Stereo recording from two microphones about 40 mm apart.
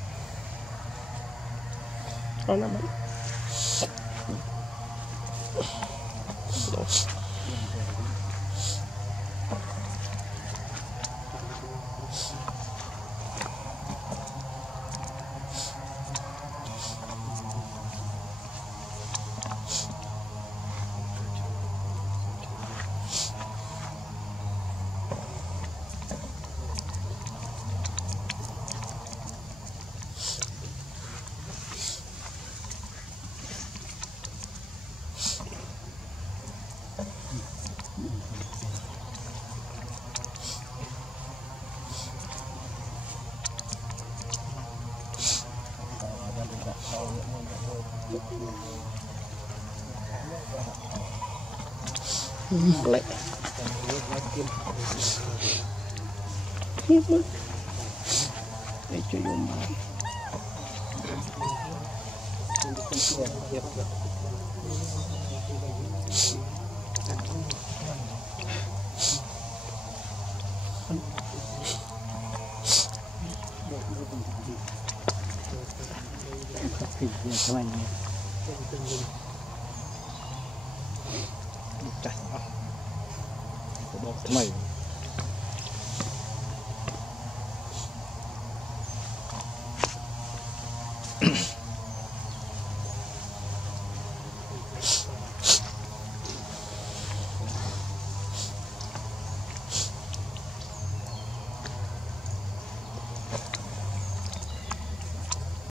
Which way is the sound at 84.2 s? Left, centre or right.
Centre.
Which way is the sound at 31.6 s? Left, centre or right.
Centre.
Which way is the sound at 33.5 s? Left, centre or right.
Centre.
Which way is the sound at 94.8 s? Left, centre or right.
Centre.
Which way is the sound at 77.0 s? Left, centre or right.
Centre.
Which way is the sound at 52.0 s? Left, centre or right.
Centre.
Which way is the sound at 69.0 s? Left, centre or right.
Centre.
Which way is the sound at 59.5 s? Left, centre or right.
Left.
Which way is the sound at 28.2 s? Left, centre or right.
Centre.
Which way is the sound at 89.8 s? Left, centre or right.
Centre.